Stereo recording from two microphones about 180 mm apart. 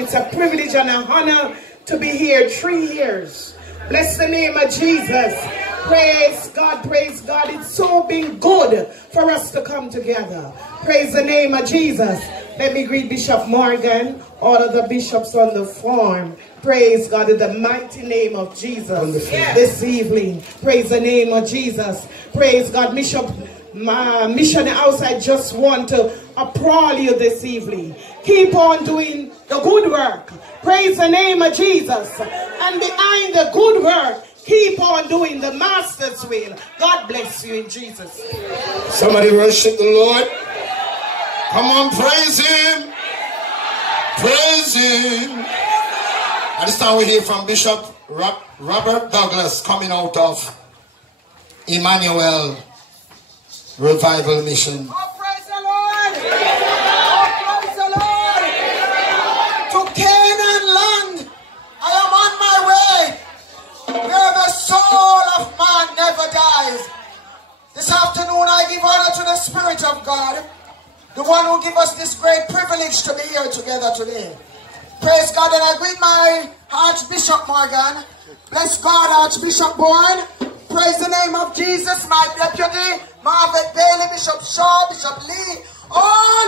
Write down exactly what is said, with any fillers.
It's a privilege and an honor to be here three years. Bless the name of Jesus. Praise God, praise God. It's so been good for us to come together. Praise the name of Jesus. Let me greet Bishop Morgan, all of the bishops on the farm. Praise God in the mighty name of Jesus. Yeah. This evening. Praise the name of Jesus. Praise God. Bishop, my mission house, I just want to applaud you this evening. Keep on doing the good work. Praise the name of Jesus. And behind the good work, keep on doing the Master's will. God bless you in Jesus. Somebody worship the Lord. Come on, praise Him. Praise Him. At this time we hear from Bishop Robert Douglas coming out of Emmanuel Revival Mission. Oh, praise the Lord. Oh, praise the Lord. To Canaan land, I am on my way, where the soul of man never dies. This afternoon I give honor to the Spirit of God, the one who gives us this great privilege to be here together today. Praise God, and I greet my Archbishop Morgan. Bless God, Archbishop Bourne. Praise the name of Jesus, my deputy, Margaret Bailey, Bishop Shaw, Bishop Lee, all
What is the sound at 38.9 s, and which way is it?
Speech, 40° right (ahead or behind).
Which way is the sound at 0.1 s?
55° right (ahead or behind).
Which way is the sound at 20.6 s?
50° right (ahead or behind).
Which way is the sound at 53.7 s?
30° right (ahead or behind).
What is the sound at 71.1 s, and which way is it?
Speech, 30° right (ahead or behind).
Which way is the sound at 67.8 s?
30° right (ahead or behind).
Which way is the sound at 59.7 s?
35° right (ahead or behind).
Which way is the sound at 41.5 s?
40° right (ahead or behind).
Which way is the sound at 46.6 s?
35° right (ahead or behind).